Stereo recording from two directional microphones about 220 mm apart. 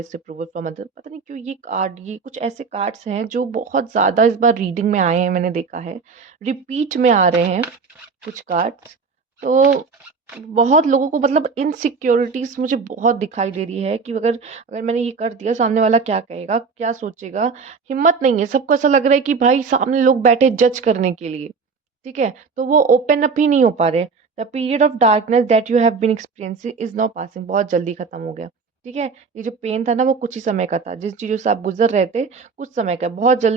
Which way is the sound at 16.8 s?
35° right (ahead or behind).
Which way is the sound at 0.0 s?
35° right (ahead or behind).